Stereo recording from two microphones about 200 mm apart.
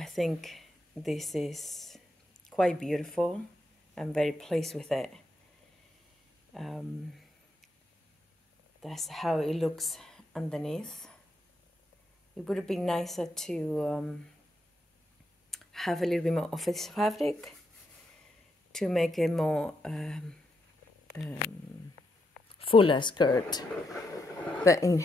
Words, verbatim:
I think this is quite beautiful. I'm very pleased with it. Um, that's how it looks underneath. It would have been nicer to um, have a little bit more office fabric to make a more um, um, fuller skirt. But in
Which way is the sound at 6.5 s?
Centre (ahead or behind).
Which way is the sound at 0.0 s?
Centre (ahead or behind).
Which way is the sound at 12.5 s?
Centre (ahead or behind).